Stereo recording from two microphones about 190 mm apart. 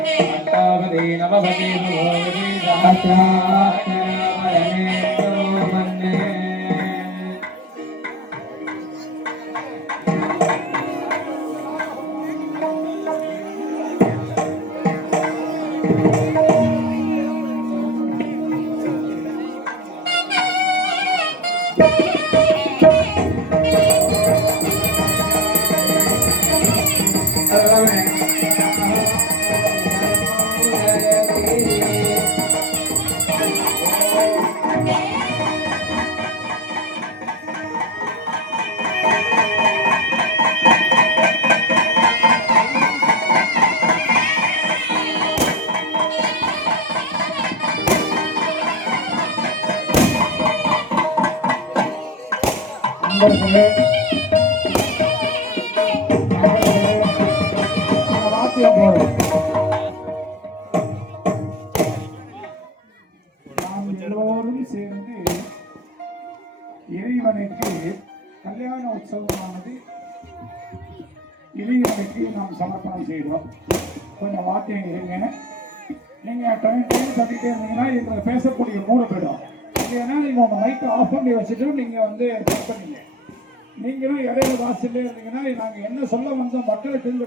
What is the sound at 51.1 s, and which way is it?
Music, 15° right (ahead or behind).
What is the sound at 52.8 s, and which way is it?
Music, 35° left (ahead or behind).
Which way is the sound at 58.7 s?
5° left (ahead or behind).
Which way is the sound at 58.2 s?
20° left (ahead or behind).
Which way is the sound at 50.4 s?
30° right (ahead or behind).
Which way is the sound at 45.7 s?
70° right (ahead or behind).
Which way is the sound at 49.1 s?
65° right (ahead or behind).